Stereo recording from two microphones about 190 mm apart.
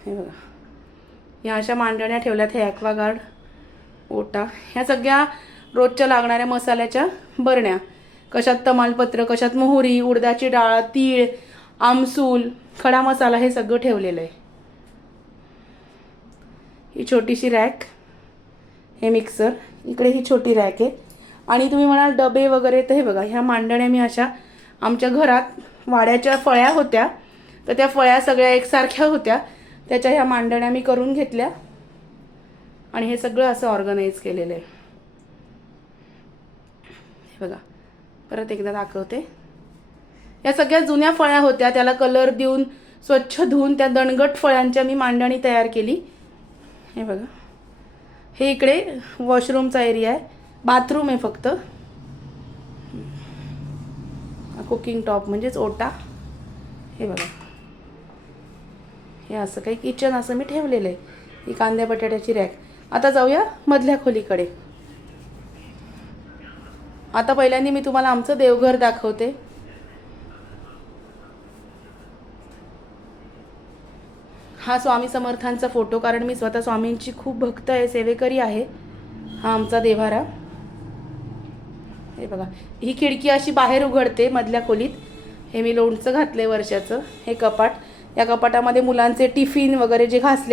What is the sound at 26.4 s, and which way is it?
A woman's voice, centre (ahead or behind).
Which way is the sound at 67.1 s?
Centre (ahead or behind).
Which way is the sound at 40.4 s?
Centre (ahead or behind).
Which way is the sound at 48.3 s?
Centre (ahead or behind).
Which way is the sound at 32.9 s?
5° left (ahead or behind).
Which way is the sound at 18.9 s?
5° right (ahead or behind).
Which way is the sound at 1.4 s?
5° left (ahead or behind).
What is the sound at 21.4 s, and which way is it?
A woman's voice, 25° right (ahead or behind).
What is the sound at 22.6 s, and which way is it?
A woman's voice, 10° right (ahead or behind).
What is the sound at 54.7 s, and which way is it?
A woman's voice, 10° right (ahead or behind).